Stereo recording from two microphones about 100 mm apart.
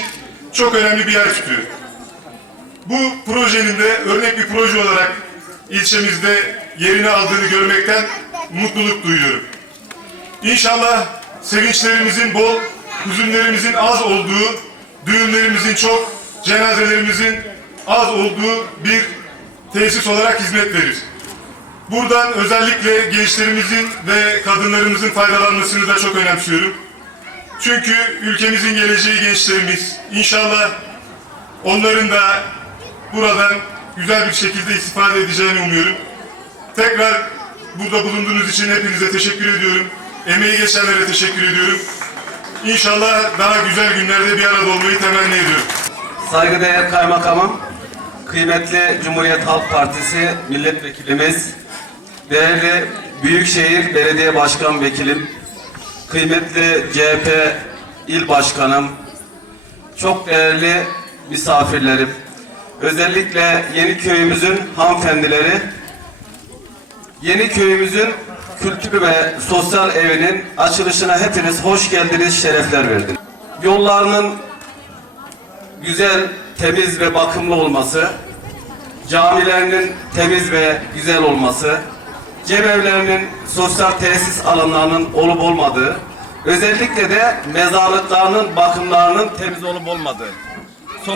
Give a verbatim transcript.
çok önemli bir yer tutuyor. Bu projenin de örnek bir proje olarak ilçemizde yerini aldığını görmekten mutluluk duyuyorum. İnşallah sevinçlerimizin bol, hüzünlerimizin az olduğu, düğünlerimizin çok, cenazelerimizin az olduğu bir tesis olarak hizmet verir. Buradan özellikle gençlerimizin ve kadınlarımızın faydalanmasını da çok önemsiyorum. Çünkü ülkemizin geleceği gençlerimiz. İnşallah onların da buradan güzel bir şekilde istifade edeceğini umuyorum. Tekrar burada bulunduğunuz için hepinize teşekkür ediyorum. Emeği geçenlere teşekkür ediyorum. İnşallah daha güzel günlerde bir arada olmayı temenni ediyorum. Saygıdeğer Kaymakamım, kıymetli Cumhuriyet Halk Partisi milletvekilimiz, değerli Büyükşehir Belediye Başkan Vekilim, kıymetli C H P İl Başkanım, çok değerli misafirlerim, özellikle Yeniköy'ümüzün hanımefendileri, Yeniköy'ümüzün kültür ve sosyal evinin açılışına hepiniz hoş geldiniz, şerefler verdiniz. Yollarının güzel, temiz ve bakımlı olması, camilerinin temiz ve güzel olması, cemevlerinin, sosyal tesis alanlarının olup olmadığı, özellikle de mezarlıklarının bakımlarının temiz olup olmadığı,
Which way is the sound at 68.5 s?
25° right (ahead or behind).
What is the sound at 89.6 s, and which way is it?
A man's voice, centre (ahead or behind).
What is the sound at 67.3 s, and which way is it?
A man's voice, 30° right (ahead or behind).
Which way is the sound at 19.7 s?
25° right (ahead or behind).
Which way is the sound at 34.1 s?
25° right (ahead or behind).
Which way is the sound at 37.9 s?
25° right (ahead or behind).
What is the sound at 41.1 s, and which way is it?
A man's voice, 25° right (ahead or behind).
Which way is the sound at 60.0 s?
25° right (ahead or behind).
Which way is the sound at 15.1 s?
25° right (ahead or behind).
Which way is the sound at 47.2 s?
25° right (ahead or behind).